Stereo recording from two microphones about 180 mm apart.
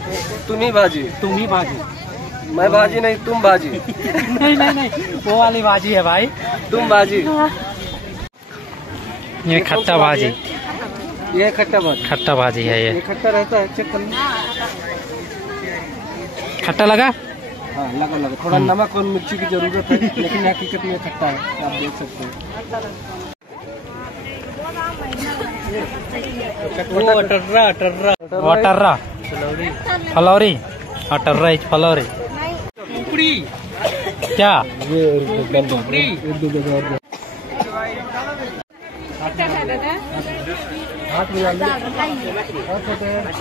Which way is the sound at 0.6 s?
Centre (ahead or behind).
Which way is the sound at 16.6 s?
5° right (ahead or behind).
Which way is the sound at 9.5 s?
5° right (ahead or behind).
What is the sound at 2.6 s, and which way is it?
Speech, 10° left (ahead or behind).